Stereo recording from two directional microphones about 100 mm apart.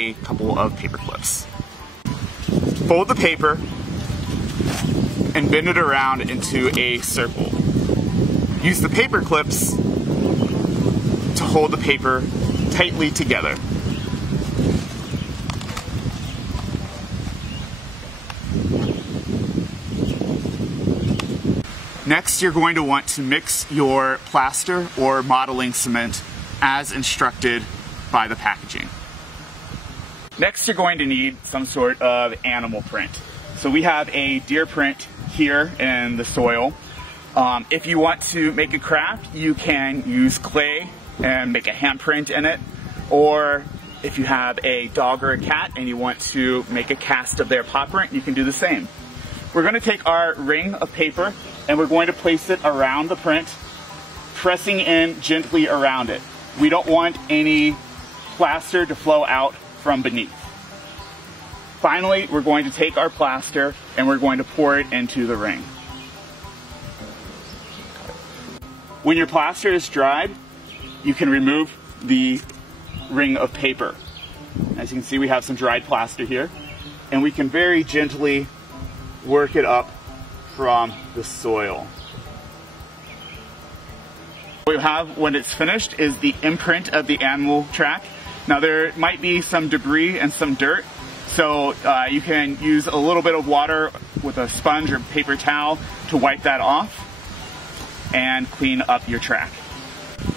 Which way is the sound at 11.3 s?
Centre (ahead or behind).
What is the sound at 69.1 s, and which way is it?
Speech, 5° right (ahead or behind).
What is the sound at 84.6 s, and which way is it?
Speech, 15° right (ahead or behind).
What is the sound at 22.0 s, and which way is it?
Speech, centre (ahead or behind).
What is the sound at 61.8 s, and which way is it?
Speech, 10° right (ahead or behind).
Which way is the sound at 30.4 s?
20° right (ahead or behind).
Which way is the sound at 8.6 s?
Centre (ahead or behind).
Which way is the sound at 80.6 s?
5° right (ahead or behind).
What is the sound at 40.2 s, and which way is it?
Speech, 20° right (ahead or behind).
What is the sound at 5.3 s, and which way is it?
Speech, centre (ahead or behind).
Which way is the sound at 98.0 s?
10° right (ahead or behind).